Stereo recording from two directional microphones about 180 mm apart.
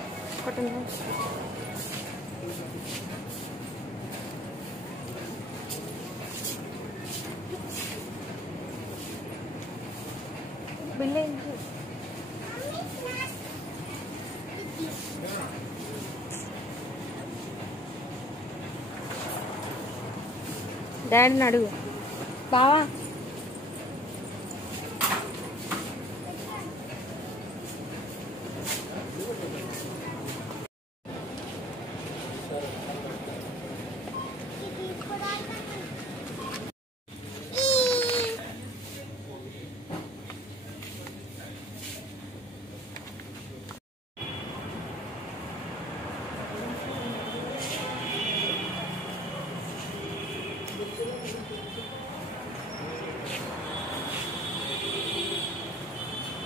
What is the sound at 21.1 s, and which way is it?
Speech, 15° left (ahead or behind).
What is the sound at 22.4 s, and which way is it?
Speech, 30° left (ahead or behind).